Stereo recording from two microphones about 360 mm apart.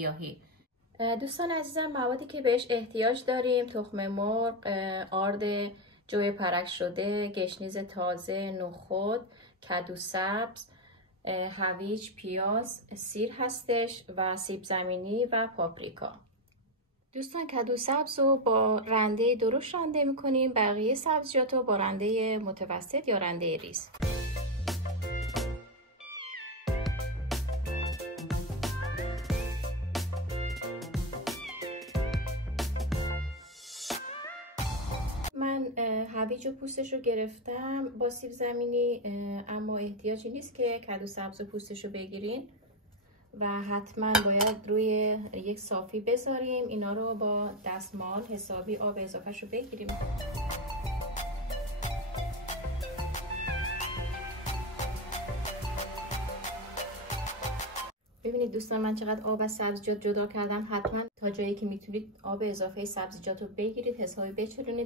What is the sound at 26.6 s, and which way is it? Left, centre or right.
Music, centre.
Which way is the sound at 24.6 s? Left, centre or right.
Centre.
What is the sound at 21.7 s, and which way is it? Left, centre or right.
A woman's voice, centre.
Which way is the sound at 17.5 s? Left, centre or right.
Centre.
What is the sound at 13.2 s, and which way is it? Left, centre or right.
Speech, centre.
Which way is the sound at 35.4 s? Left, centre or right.
Centre.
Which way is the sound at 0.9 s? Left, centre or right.
Centre.